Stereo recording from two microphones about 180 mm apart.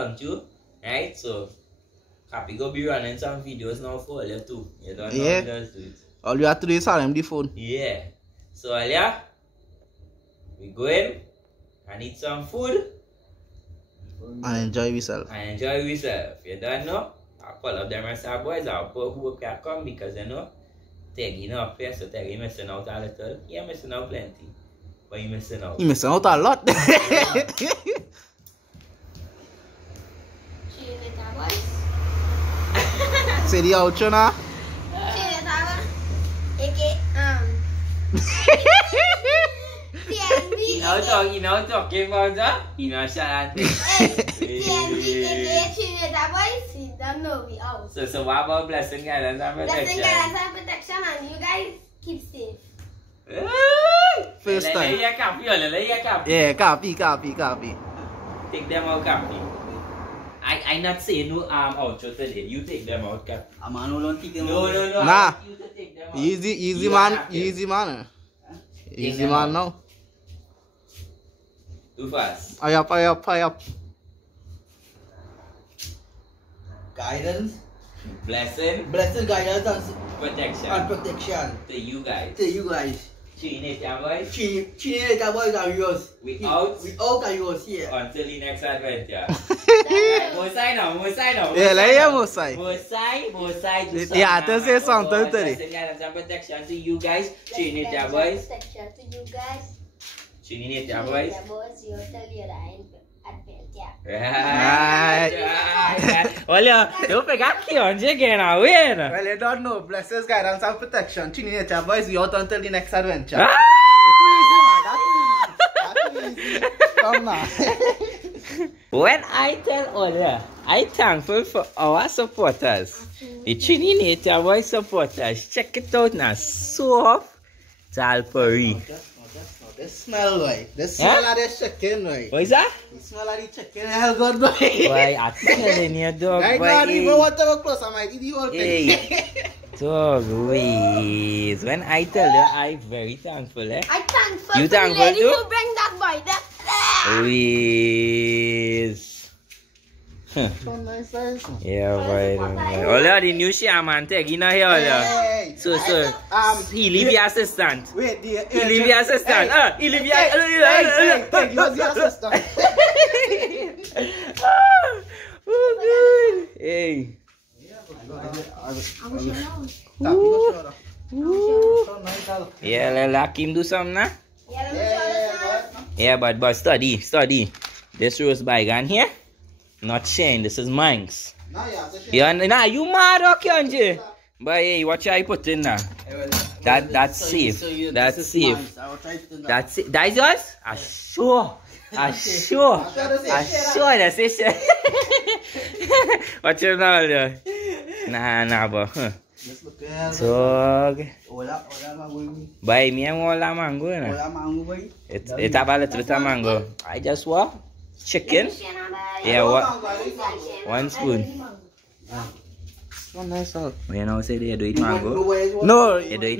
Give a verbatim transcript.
Thank you. Right? So, Cappy go be running some videos now for you too. You don't know yeah. how to do it. All you have to do is send him the phone. Yeah. So, Alia, we go in and eat some food. And enjoy yourself. And enjoy yourself. You don't know? I call up them and say, boys, I'll put who can come because you know, taking up here, so taking missing out a little. You're missing out plenty. But you're missing out. You're missing out a lot. Say the outro now. You know talking, you know talking about that? You know shut up. So so what about blessing guidance and protection? Blessing guidance and protection and you guys keep safe. First time. Yeah, copy, copy, copy. Take them out, copy. I I not say no arm um, outro today. You take them out, Cap. I'm not going to take them no, out. No, no, no. Nah. You to take them out. Easy, easy you man, easy man. Huh? Easy man out. Now. Too fast. Hurry up, hurry up, hurry up. Guidance. Blessing. Blessing, guidance and protection. And protection. To you guys. To you guys. Chinita boys. Chinita boys are yours. We out. We out are yours here. Until the next adventure. Mosai now, Mosai now. Yeah, let him Mosai. Mosai, Mosai. Do yeah, to say something today. Blessing protection to you guys. Chinita boys. Protection to you guys. Chinita boys. Chinita boys, you tell you that Right. Olha, eu vou pegar aqui, onde cheguei na win. Well, you don't know. Blessings, guidance, and protection. Chinita boys, we out until the next adventure. Ah! It's easy, man. That's easy. That's easy. Come now. When I tell Ola, I'm thankful for our supporters. The Chinita boys supporters. Check it out now. Soft Talpuri. The smell, boy. The smell huh? of the chicken, boy. What is that? The smell of the chicken, hell good, boy. Boy, I'm telling you, dog, boy. I don't even want to go close, I might eat the whole thing. Hey. Dog, wait. When I tell you, I'm very thankful, eh? I'm thankful you for thankful the lady too? Who bring that boy. That... Wait. Huh. Yeah, boy. Olha, the new shaman tag, you know here, Olha. So, so, um, he leave your assistant. Wait, the, uh, he leave your assistant. Ah, he leave your assistant. He was your assistant. Oh, good. Hey. Yeah, let him do something now. Yeah, but, but study, study. This rose bygone here. Not Shane, this is Manx. Nah, yeah, yeah, nah, you mad or Kanji? But hey, what I put in now? That that's so safe. So you, that's safe. That's it. That is yours? I sure. I sure. I sure that's it. What you know there? Nah, nah, but huh. Dog. Buy me all that mango, na. It it have a little bit of mango. I just what? Chicken? Yeah, what? One spoon. One nice salt. You know, say they do eat mango? No, you do eat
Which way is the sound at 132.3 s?
45° left (ahead or behind).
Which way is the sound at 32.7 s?
Centre (ahead or behind).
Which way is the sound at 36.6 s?
5° left (ahead or behind).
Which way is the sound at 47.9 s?
5° right (ahead or behind).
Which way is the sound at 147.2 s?
10° left (ahead or behind).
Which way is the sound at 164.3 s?
10° left (ahead or behind).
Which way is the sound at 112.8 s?
Centre (ahead or behind).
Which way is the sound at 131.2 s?
65° left (ahead or behind).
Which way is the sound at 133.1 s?
15° left (ahead or behind).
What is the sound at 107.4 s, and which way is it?
Speech, centre (ahead or behind).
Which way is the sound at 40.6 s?
15° left (ahead or behind).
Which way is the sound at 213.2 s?
5° right (ahead or behind).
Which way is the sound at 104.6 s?
10° left (ahead or behind).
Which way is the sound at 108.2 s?
Centre (ahead or behind).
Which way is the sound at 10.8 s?
Centre (ahead or behind).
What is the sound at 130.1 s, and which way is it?
Speech, 50° left (ahead or behind).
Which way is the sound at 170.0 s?
10° left (ahead or behind).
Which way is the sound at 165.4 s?
10° right (ahead or behind).